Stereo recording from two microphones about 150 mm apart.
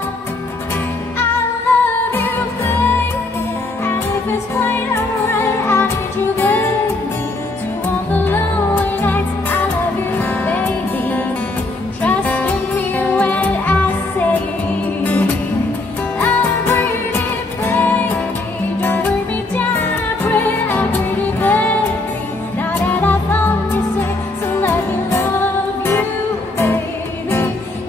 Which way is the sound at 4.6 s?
15° left (ahead or behind).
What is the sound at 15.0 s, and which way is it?
Music, 10° left (ahead or behind).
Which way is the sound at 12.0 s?
10° left (ahead or behind).